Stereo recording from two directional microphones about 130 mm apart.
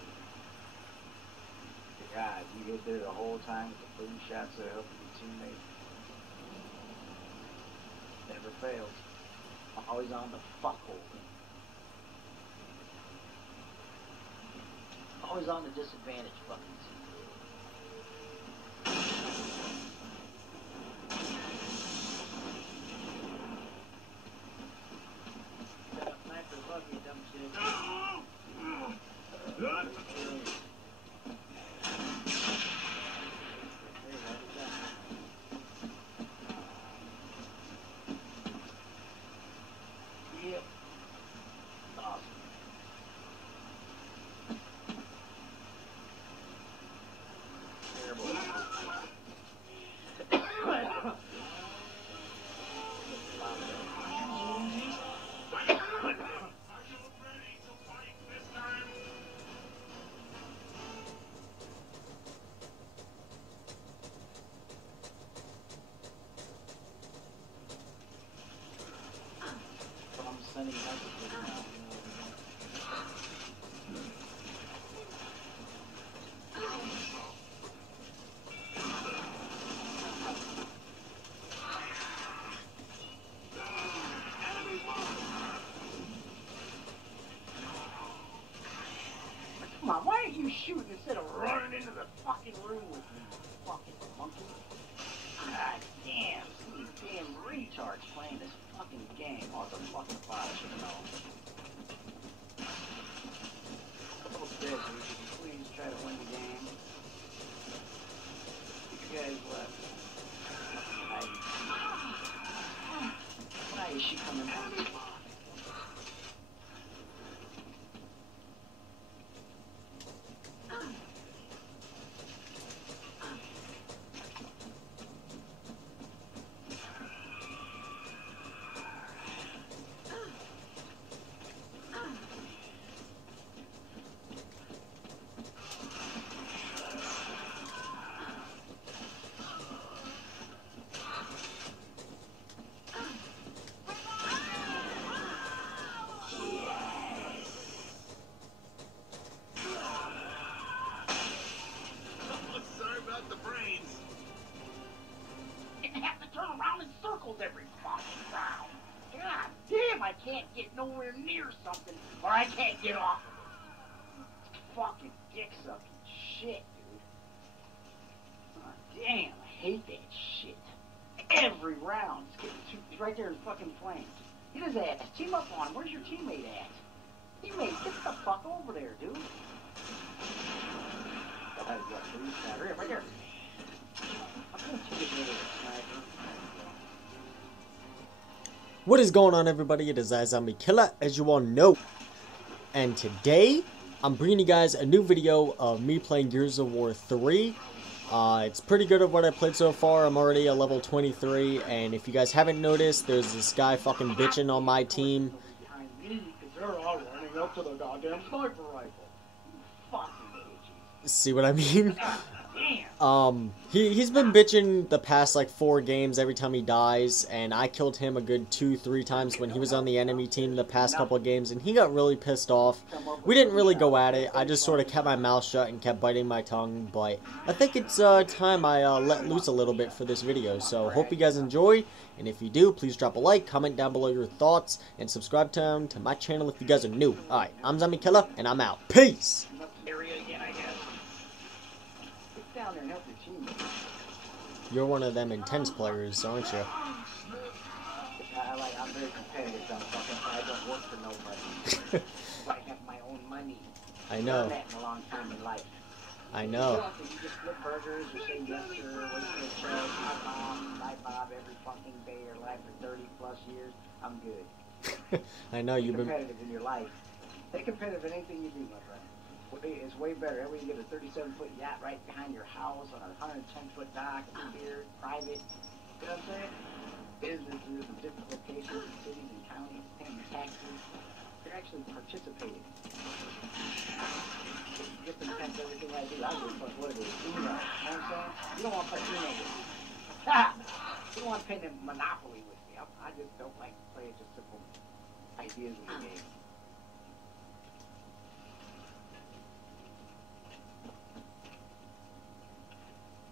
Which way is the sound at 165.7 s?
5° left (ahead or behind).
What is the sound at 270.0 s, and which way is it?
A man's voice, 5° left (ahead or behind).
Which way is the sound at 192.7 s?
5° left (ahead or behind).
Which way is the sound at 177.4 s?
Centre (ahead or behind).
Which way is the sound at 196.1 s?
5° left (ahead or behind).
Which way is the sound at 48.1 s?
5° left (ahead or behind).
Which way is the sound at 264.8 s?
5° left (ahead or behind).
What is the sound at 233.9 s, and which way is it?
Speech, 40° left (ahead or behind).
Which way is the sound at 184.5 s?
15° right (ahead or behind).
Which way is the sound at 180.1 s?
5° left (ahead or behind).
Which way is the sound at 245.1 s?
5° left (ahead or behind).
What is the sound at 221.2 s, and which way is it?
Speech, 5° left (ahead or behind).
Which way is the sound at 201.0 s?
5° left (ahead or behind).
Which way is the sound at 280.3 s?
5° right (ahead or behind).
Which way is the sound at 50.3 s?
Centre (ahead or behind).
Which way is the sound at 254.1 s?
5° left (ahead or behind).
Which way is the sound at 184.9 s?
5° left (ahead or behind).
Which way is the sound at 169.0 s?
5° right (ahead or behind).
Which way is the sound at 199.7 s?
45° left (ahead or behind).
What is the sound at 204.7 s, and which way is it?
Speech, 5° left (ahead or behind).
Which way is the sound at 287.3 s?
5° left (ahead or behind).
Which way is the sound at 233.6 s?
Centre (ahead or behind).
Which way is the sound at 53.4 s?
5° left (ahead or behind).